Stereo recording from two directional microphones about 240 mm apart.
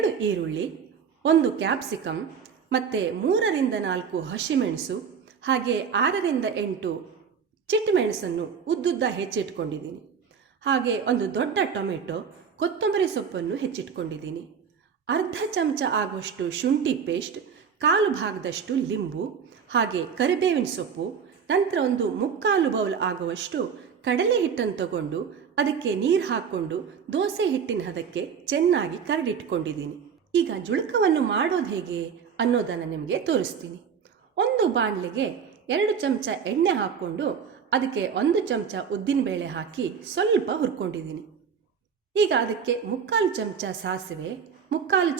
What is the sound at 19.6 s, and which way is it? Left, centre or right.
A woman's voice, right.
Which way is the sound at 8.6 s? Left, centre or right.
Right.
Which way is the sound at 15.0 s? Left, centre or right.
Right.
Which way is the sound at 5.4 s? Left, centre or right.
Right.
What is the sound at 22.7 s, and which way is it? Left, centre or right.
A woman's voice, right.